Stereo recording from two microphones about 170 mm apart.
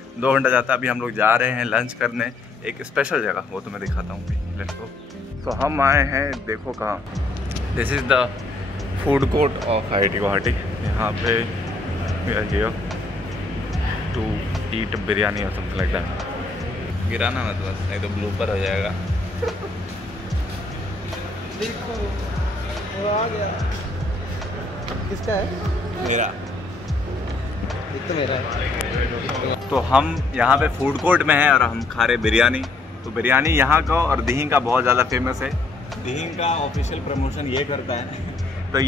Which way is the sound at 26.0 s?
45° right (ahead or behind).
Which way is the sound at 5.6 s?
15° right (ahead or behind).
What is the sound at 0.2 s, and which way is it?
A man's voice, 10° right (ahead or behind).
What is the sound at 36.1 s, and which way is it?
Speech, 40° left (ahead or behind).